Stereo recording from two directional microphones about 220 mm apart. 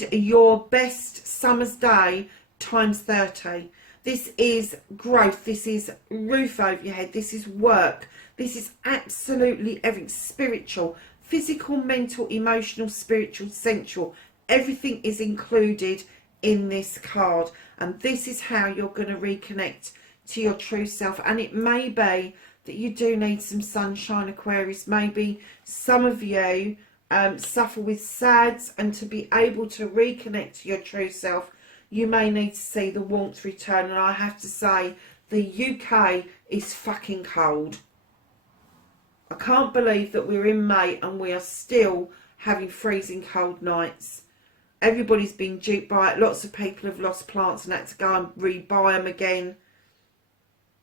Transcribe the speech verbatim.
your best summer's day times thirty. This is growth. This is roof over your head. This is work. This is absolutely everything. Spiritual, physical, mental, emotional, spiritual, sensual. Everything is included in this card. And this is how you're going to reconnect to your true self. And it may be that you do need some sunshine, Aquarius. Maybe some of you um, suffer with SADS, and to be able to reconnect to your true self, you may need to see the warmth return. And I have to say, the U K is fucking cold. I can't believe that we're in May and we are still having freezing cold nights. Everybody's been duped by it. Lots of people have lost plants and had to go and rebuy them again.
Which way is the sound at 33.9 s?
40° left (ahead or behind).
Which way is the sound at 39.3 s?
45° left (ahead or behind).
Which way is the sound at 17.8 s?
40° left (ahead or behind).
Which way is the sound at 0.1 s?
40° left (ahead or behind).